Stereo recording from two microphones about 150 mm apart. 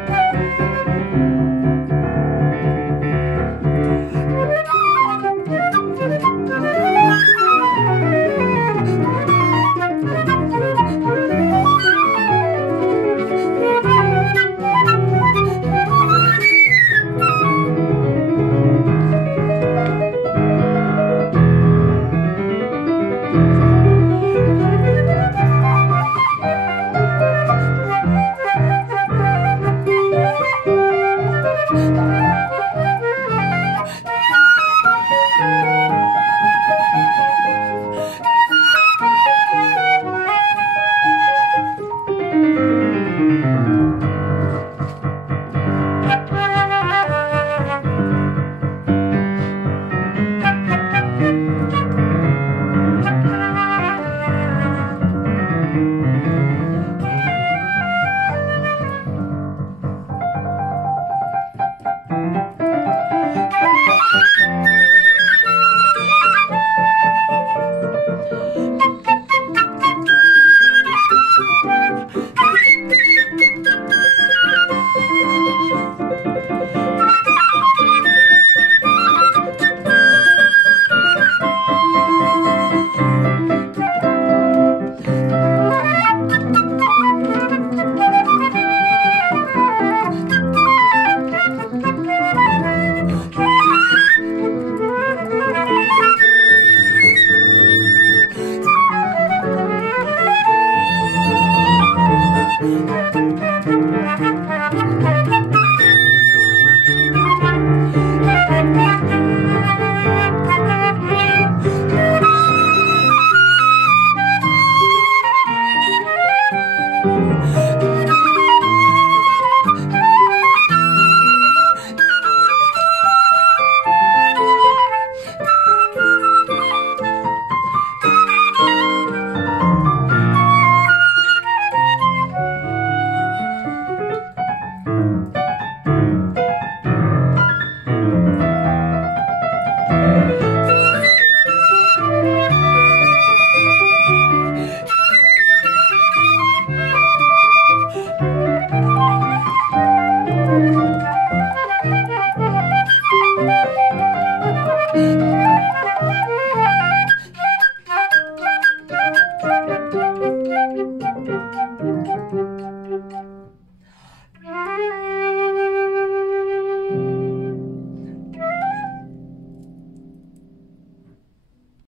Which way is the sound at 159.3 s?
15° left (ahead or behind).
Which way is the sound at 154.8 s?
5° left (ahead or behind).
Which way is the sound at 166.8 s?
40° left (ahead or behind).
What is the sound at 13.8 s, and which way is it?
Flute, 10° left (ahead or behind).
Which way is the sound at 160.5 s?
35° left (ahead or behind).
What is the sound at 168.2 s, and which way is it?
Flute, 20° left (ahead or behind).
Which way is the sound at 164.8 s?
25° left (ahead or behind).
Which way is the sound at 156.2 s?
25° left (ahead or behind).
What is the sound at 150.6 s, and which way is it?
Music, 20° left (ahead or behind).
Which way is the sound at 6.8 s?
20° left (ahead or behind).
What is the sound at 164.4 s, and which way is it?
Music, 5° left (ahead or behind).